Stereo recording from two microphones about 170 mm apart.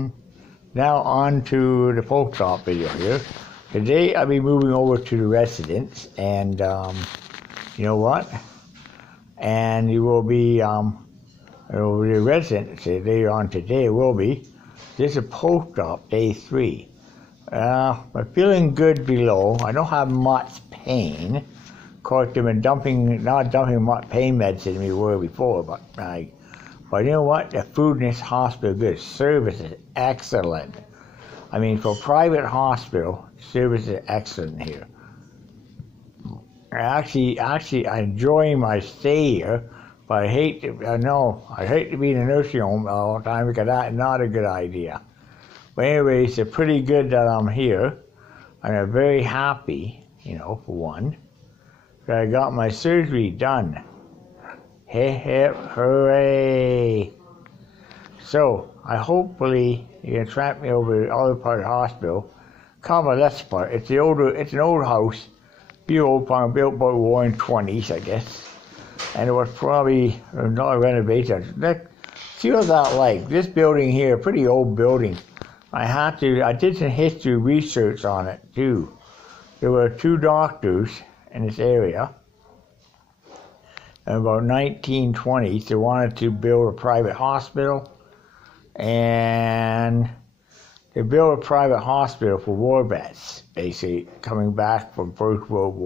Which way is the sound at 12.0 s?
5° right (ahead or behind).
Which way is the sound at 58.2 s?
Centre (ahead or behind).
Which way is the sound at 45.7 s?
Centre (ahead or behind).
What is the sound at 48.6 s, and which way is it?
Speech, centre (ahead or behind).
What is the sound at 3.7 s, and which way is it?
Speech, 5° right (ahead or behind).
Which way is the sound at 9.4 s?
Centre (ahead or behind).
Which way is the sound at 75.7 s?
5° right (ahead or behind).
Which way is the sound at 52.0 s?
Centre (ahead or behind).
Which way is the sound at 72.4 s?
10° right (ahead or behind).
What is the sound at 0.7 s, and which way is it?
Speech, centre (ahead or behind).